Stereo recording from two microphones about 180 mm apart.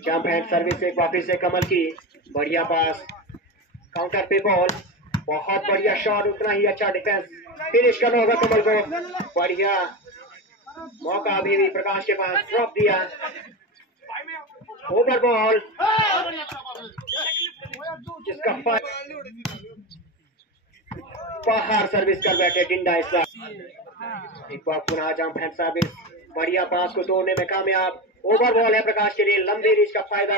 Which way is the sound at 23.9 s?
75° left (ahead or behind).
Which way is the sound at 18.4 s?
50° left (ahead or behind).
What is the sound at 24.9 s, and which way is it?
Speech, 55° left (ahead or behind).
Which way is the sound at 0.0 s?
50° left (ahead or behind).